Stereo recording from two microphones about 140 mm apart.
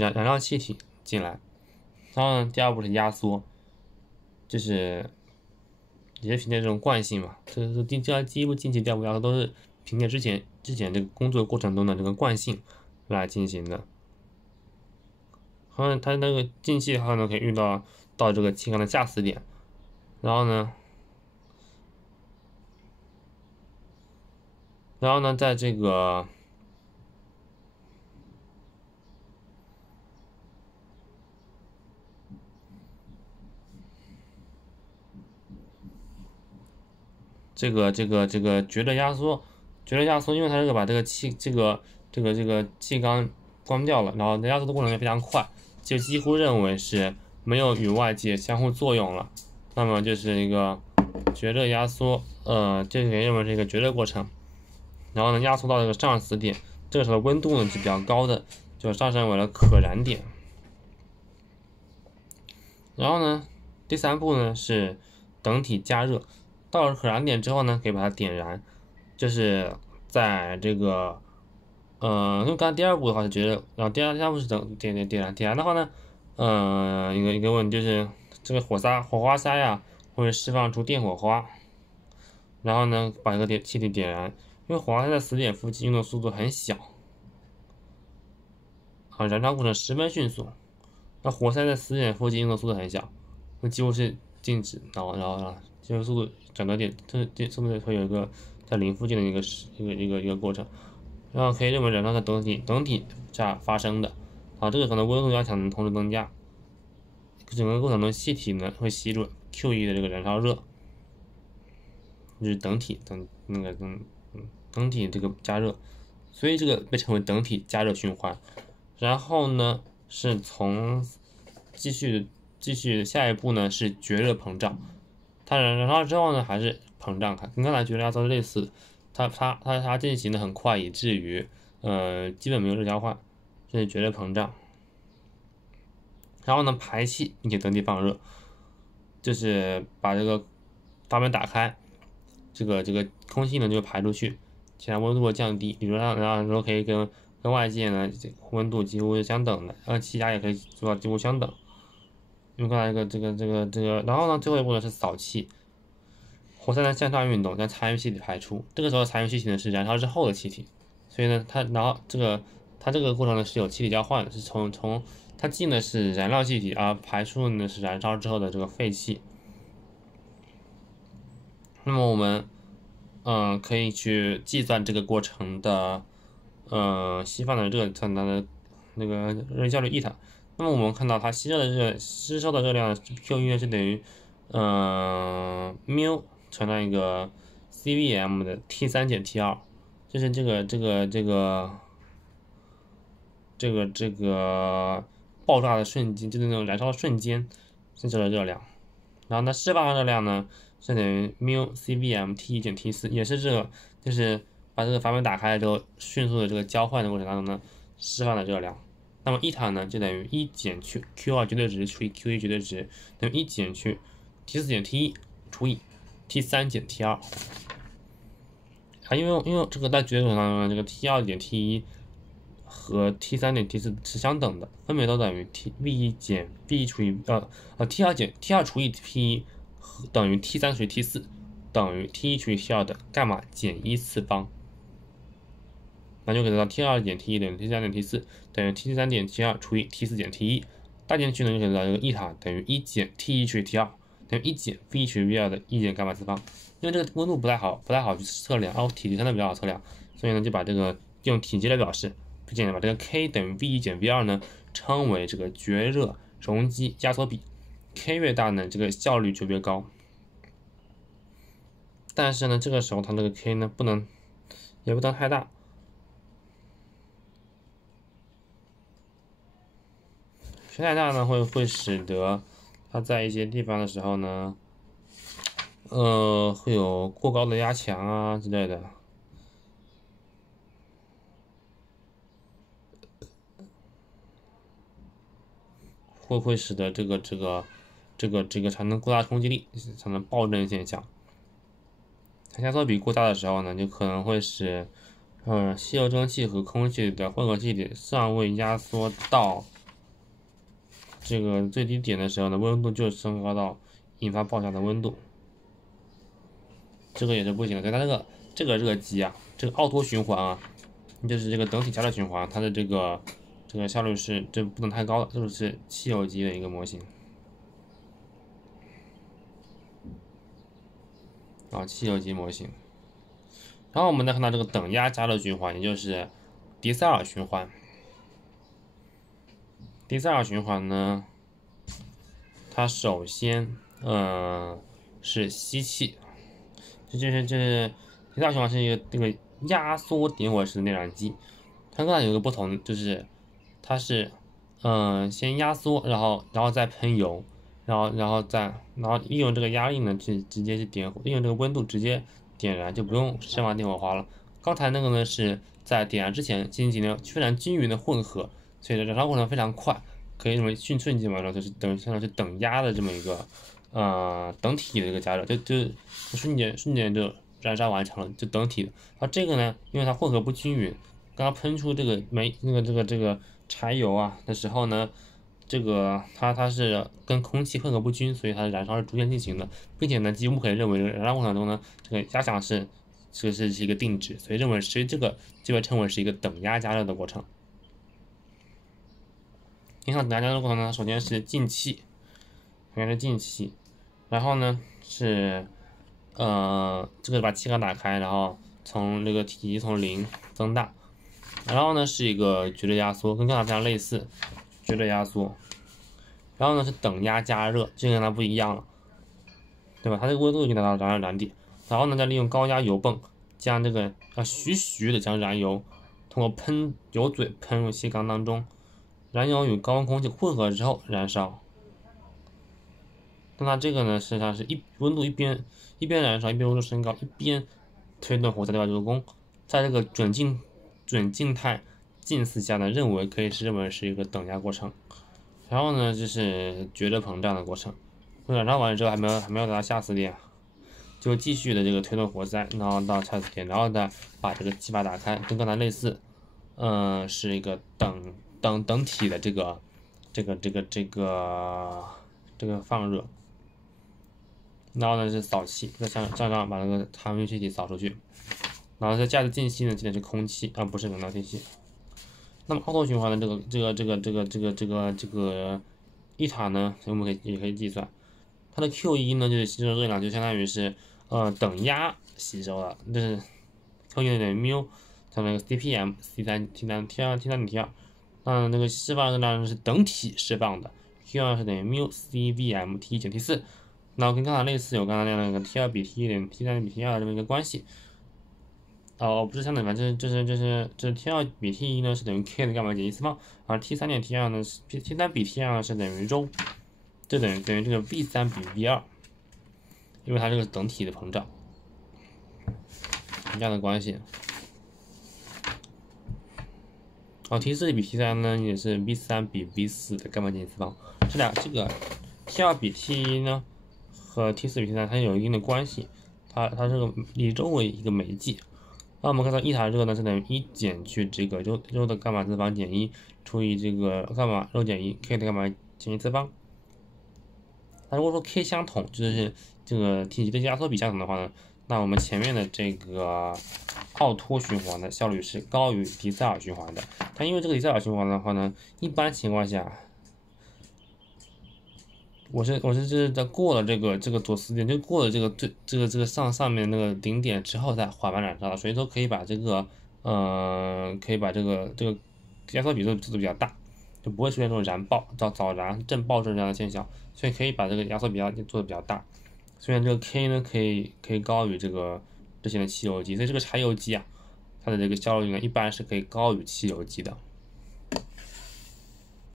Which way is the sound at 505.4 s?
20° left (ahead or behind).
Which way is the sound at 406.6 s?
5° left (ahead or behind).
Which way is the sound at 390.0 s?
5° left (ahead or behind).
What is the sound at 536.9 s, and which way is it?
Speech, 20° left (ahead or behind).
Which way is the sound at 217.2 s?
20° left (ahead or behind).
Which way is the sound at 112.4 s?
5° left (ahead or behind).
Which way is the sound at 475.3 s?
5° left (ahead or behind).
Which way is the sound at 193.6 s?
5° left (ahead or behind).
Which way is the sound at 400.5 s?
5° left (ahead or behind).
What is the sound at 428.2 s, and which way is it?
Speech, 5° left (ahead or behind).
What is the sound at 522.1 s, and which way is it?
Speech, 5° left (ahead or behind).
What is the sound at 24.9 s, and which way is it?
Speech, 10° left (ahead or behind).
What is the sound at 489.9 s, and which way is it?
Speech, 10° left (ahead or behind).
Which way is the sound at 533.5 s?
25° left (ahead or behind).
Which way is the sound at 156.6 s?
5° left (ahead or behind).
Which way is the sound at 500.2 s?
5° left (ahead or behind).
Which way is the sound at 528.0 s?
5° left (ahead or behind).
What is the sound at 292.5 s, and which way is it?
Speech, 5° left (ahead or behind).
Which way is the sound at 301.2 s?
5° left (ahead or behind).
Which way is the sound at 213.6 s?
10° left (ahead or behind).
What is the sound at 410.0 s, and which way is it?
Speech, 10° left (ahead or behind).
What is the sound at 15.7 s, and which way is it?
Speech, 5° left (ahead or behind).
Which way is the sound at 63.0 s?
5° left (ahead or behind).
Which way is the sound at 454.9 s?
5° left (ahead or behind).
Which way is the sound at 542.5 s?
5° left (ahead or behind).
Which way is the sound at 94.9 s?
Centre (ahead or behind).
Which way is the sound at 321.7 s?
5° left (ahead or behind).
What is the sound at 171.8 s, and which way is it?
Speech, 5° left (ahead or behind).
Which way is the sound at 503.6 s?
5° left (ahead or behind).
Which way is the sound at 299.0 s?
25° left (ahead or behind).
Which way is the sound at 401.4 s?
20° left (ahead or behind).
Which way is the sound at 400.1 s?
20° left (ahead or behind).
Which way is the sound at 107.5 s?
5° left (ahead or behind).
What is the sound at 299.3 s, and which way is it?
Speech, 10° left (ahead or behind).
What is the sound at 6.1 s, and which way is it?
Speech, 5° left (ahead or behind).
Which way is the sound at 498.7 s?
5° left (ahead or behind).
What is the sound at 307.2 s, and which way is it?
Speech, centre (ahead or behind).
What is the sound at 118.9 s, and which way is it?
Speech, 5° left (ahead or behind).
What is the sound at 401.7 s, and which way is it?
Speech, centre (ahead or behind).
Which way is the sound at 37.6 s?
5° left (ahead or behind).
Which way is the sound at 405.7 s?
20° left (ahead or behind).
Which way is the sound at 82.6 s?
5° left (ahead or behind).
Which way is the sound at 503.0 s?
20° left (ahead or behind).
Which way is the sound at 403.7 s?
Centre (ahead or behind).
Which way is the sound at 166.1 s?
5° left (ahead or behind).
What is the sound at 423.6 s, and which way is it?
Speech, 5° left (ahead or behind).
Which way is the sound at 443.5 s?
5° left (ahead or behind).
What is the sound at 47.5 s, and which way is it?
Speech, centre (ahead or behind).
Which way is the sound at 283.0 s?
10° left (ahead or behind).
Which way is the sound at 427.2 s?
5° left (ahead or behind).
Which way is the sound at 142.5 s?
Centre (ahead or behind).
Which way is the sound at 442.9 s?
20° left (ahead or behind).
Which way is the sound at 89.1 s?
5° left (ahead or behind).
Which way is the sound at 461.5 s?
20° left (ahead or behind).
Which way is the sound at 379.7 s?
Centre (ahead or behind).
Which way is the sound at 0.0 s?
5° left (ahead or behind).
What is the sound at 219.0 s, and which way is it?
Speech, 5° left (ahead or behind).